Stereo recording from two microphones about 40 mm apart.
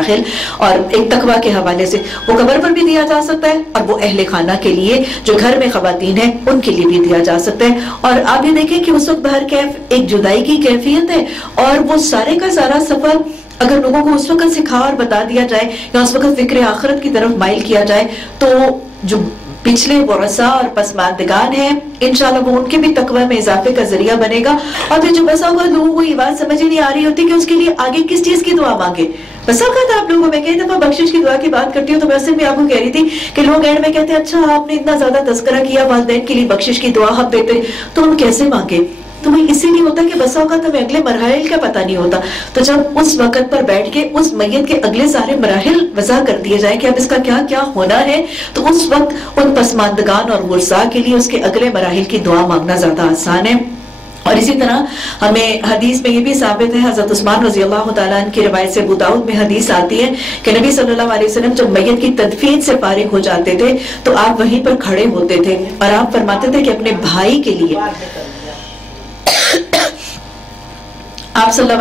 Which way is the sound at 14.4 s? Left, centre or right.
Centre.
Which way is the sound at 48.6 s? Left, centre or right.
Right.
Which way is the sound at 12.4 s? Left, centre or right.
Centre.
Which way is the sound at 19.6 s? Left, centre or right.
Centre.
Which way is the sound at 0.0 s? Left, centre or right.
Centre.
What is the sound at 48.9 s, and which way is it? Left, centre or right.
Speech, centre.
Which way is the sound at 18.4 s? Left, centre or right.
Centre.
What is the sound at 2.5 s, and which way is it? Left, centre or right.
A woman's voice, centre.